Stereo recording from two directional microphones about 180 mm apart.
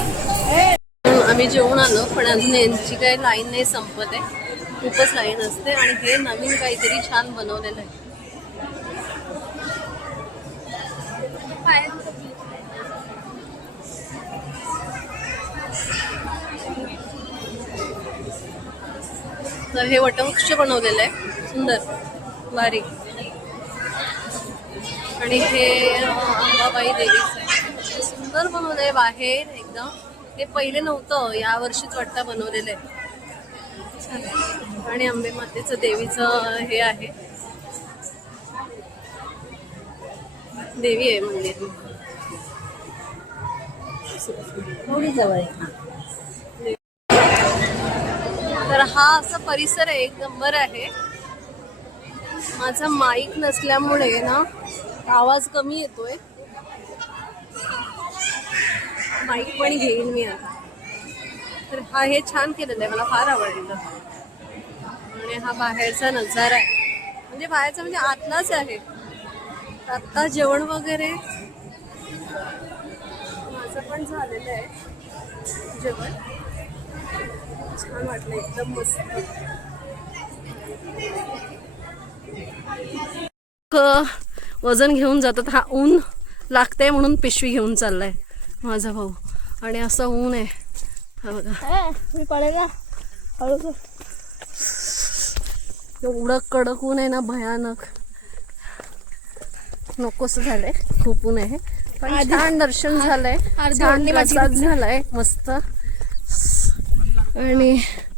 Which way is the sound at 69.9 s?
Centre (ahead or behind).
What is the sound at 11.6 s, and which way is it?
Speech, 80° right.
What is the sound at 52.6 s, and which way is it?
A woman's voice, 5° right (ahead or behind).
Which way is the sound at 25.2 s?
Centre (ahead or behind).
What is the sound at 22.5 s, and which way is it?
Speech, 5° right (ahead or behind).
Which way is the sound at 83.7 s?
5° left (ahead or behind).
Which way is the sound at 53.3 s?
15° left (ahead or behind).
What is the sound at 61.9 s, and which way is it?
A woman's voice, 5° left (ahead or behind).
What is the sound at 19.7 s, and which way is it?
A woman's voice, centre (ahead or behind).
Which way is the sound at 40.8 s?
5° right (ahead or behind).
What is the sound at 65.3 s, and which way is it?
Speech, centre (ahead or behind).